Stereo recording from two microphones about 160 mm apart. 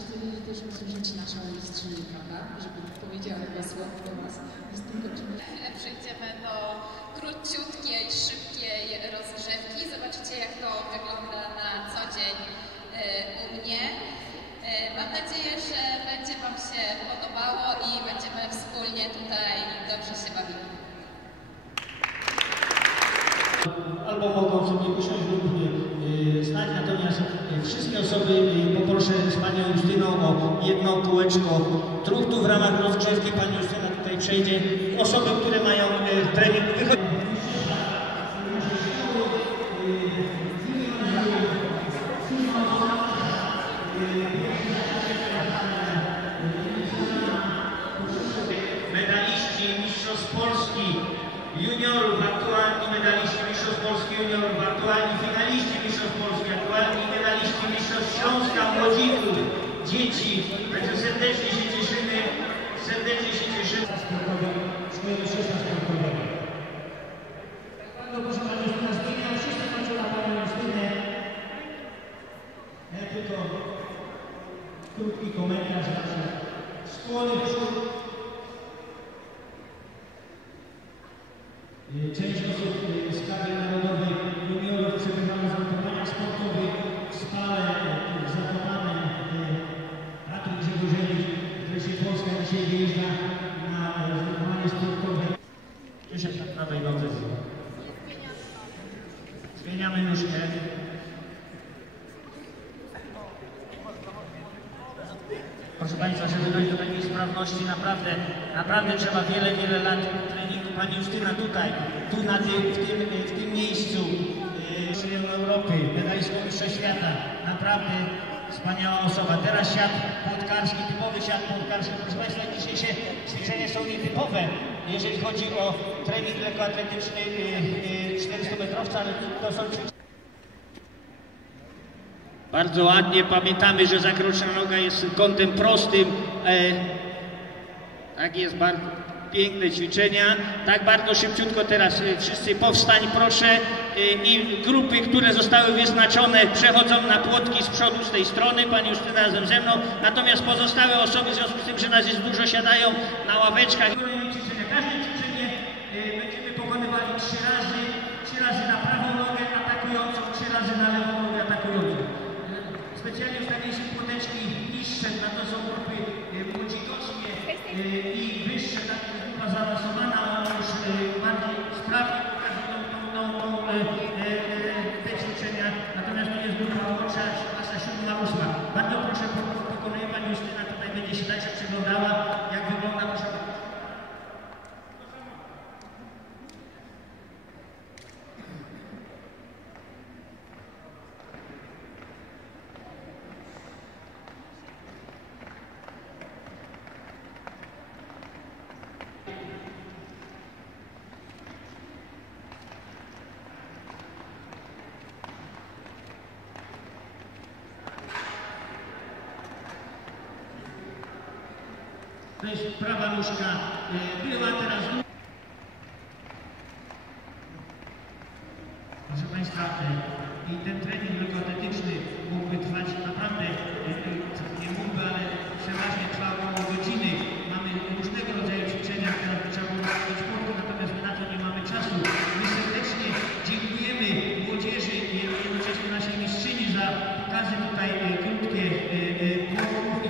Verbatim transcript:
Też usłyszeć naszą mistrzynię, prawda? Żeby powiedziała dwa słowa do nas. Przejdziemy do króciutkiej, szybkiej rozgrzewki. Zobaczycie, jak to wygląda na co dzień u mnie. Mam nadzieję, że będzie Wam się podobało i będziemy wspólnie tutaj dobrze się bawili. Albo mogą sobie usiąść lub stać, natomiast wszystkie osoby poproszę z Panią Justyną o jedno kółeczko truchtu w ramach rozgrzewki. Pani Justyna tutaj przejdzie. Osoby, które mają trening wychodzić. Medaliści Mistrzostw Polski juniorów, aktualni medaliści Mistrzostw Polski juniorów, aktualni finaliści Mistrzostw Polski, aktualni medaliści Mistrzostw Śląska młodzików, dzieci. Także serdecznie się cieszymy, serdecznie się cieszymy. Szkoły Mistrzostwa Sportowego. Bardzo proszę Panią Justynę, zmienia, wszyscy patrzą na Panią Justynę. Ja tylko krótki komentarz nasze. Skłony przód. Część osób z kadry narodowej juniorów przebywała w zgrupowaniach sportowych w Spale, w Zatomanem, Patryk Grzegorzewicz, wreszcie Polska dzisiaj wyjeżdża na zgrupowanie sportowe. Krzysiek na prawej nodze. Zmieniamy nóżkę. Proszę Państwa, żeby dojść do takiej sprawności, naprawdę, naprawdę trzeba wiele, wiele lat treningu. Pani Justyna tutaj, tu na tym, w, tym, w tym miejscu, yy, Europy, medalistką mistrza świata. Naprawdę wspaniała osoba. Teraz siat płotkarski, typowy siat płotkarski. Proszę Państwa, dzisiejsze ćwiczenia są nietypowe, jeżeli chodzi o trening lekkoatletyczny yy, yy, czterystumetrowca, ale to są ćwiczenia. Bardzo ładnie pamiętamy, że zakroczona noga jest kątem prostym. E, tak jest, bardzo piękne ćwiczenia. Tak bardzo szybciutko teraz e, wszyscy powstań proszę e, i grupy, które zostały wyznaczone, przechodzą na płotki z przodu, z tej strony, Pani Justyna razem ze mną. Natomiast pozostałe osoby, w związku z tym, że nas jest dużo, siadają na ławeczkach. Każde ćwiczenie e, będziemy pokonywali trzy razy, trzy razy na prawą nogę atakującą, trzy razy na lewą nogę atakującą. Specjalnie ustawiliśmy płoteczki niższe, na to są grupy młodzikowskie i wyższe, tak jest grupa zaawansowana, ona już bardziej sprawnie pokaże te ćwiczenia, natomiast to jest grupa młodsza, klasa siódma, ósma. Bardzo proszę, pokonuje Pani Justyna, tutaj będzie się dalej przyglądała, jak wygląda, proszę. To jest prawa nóżka była, teraz... Proszę Państwa, i ten trening lekkoatletyczny mógłby trwać naprawdę, nie mógłby, ale przeważnie trwał około godziny. Mamy różnego rodzaju ćwiczenia, które trzeba było robić sportu, natomiast my na to nie mamy czasu. My serdecznie dziękujemy młodzieży i jednocześnie naszej mistrzyni za pokazy tutaj krótkie.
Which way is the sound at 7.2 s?
85° right.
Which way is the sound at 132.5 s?
50° right (ahead or behind).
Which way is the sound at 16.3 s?
80° right.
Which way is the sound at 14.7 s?
75° right (ahead or behind).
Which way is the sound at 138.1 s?
50° right (ahead or behind).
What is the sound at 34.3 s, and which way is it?
A man's voice, 55° left (ahead or behind).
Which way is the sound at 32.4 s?
35° left (ahead or behind).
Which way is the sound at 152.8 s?
50° right (ahead or behind).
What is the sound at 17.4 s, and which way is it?
A woman's voice, 90° right.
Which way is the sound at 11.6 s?
90° right.